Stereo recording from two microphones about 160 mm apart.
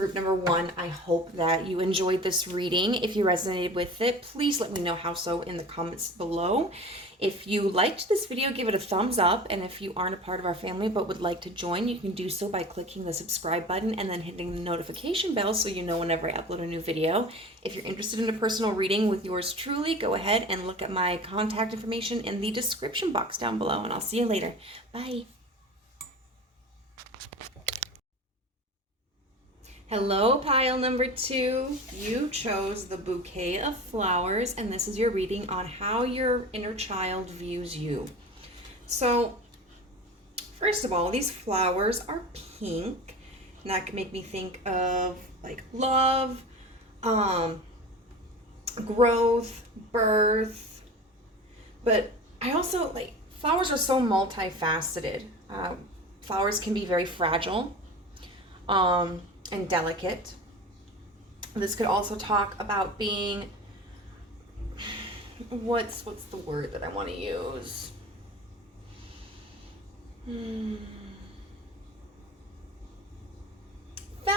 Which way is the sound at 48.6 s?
40° right (ahead or behind).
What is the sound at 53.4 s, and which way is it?
Speech, 30° right (ahead or behind).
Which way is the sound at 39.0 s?
40° right (ahead or behind).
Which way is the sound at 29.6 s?
40° right (ahead or behind).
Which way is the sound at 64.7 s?
30° right (ahead or behind).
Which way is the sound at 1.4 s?
35° right (ahead or behind).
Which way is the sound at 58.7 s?
30° right (ahead or behind).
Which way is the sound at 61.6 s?
30° right (ahead or behind).